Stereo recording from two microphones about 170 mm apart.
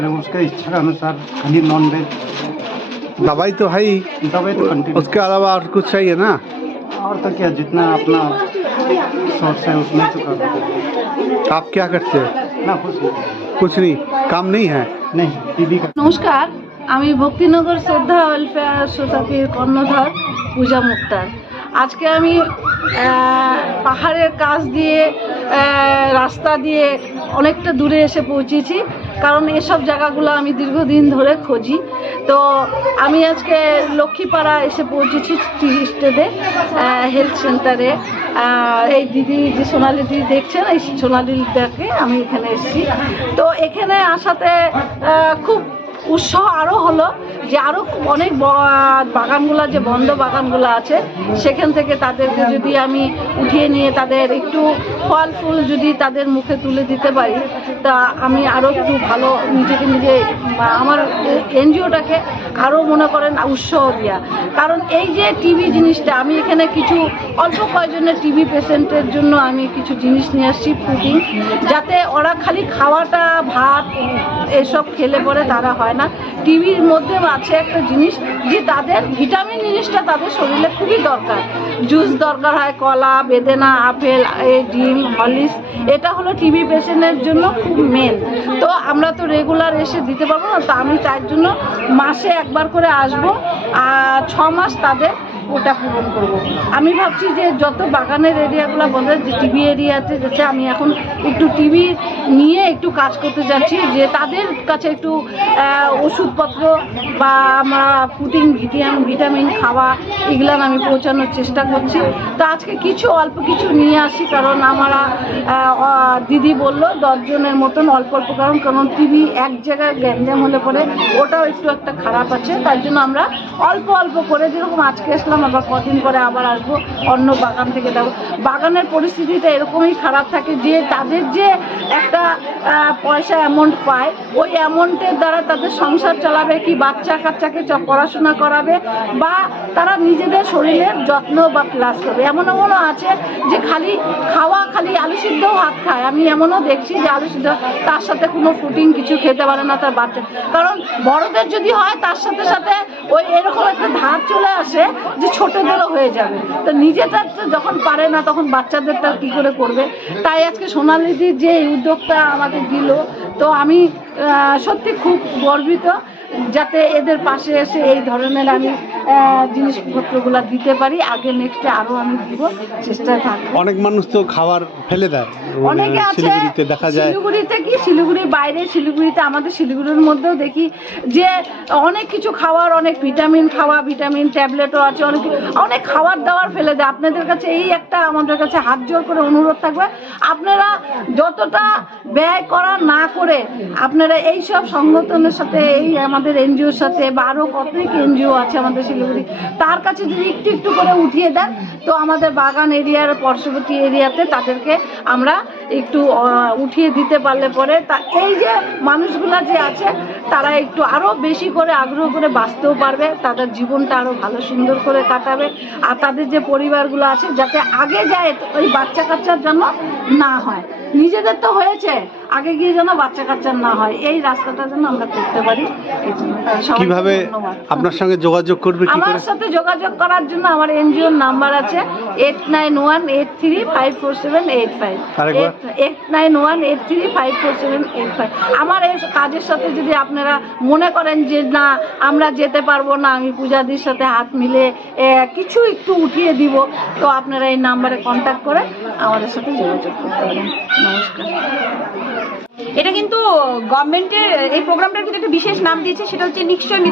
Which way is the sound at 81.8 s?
Centre (ahead or behind).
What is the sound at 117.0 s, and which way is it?
Speech, 15° right (ahead or behind).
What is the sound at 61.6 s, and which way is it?
A woman's voice, 5° right (ahead or behind).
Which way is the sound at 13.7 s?
10° right (ahead or behind).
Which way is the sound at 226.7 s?
Centre (ahead or behind).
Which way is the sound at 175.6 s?
15° right (ahead or behind).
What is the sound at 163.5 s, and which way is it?
A woman's voice, 10° right (ahead or behind).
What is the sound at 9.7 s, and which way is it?
Speech, 15° left (ahead or behind).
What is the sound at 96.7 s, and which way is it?
Speech, 10° right (ahead or behind).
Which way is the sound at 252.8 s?
10° left (ahead or behind).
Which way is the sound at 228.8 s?
10° right (ahead or behind).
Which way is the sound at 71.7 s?
5° right (ahead or behind).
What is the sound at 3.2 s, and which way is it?
Speech, 15° right (ahead or behind).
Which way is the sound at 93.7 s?
5° right (ahead or behind).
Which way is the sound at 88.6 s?
Centre (ahead or behind).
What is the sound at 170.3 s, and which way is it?
A woman's voice, 5° right (ahead or behind).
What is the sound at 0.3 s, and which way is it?
Speech, 15° left (ahead or behind).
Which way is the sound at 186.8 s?
10° right (ahead or behind).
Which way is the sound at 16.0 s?
Centre (ahead or behind).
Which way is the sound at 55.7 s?
5° right (ahead or behind).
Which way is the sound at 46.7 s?
10° right (ahead or behind).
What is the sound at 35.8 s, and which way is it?
A woman's voice, 10° right (ahead or behind).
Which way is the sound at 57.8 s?
10° right (ahead or behind).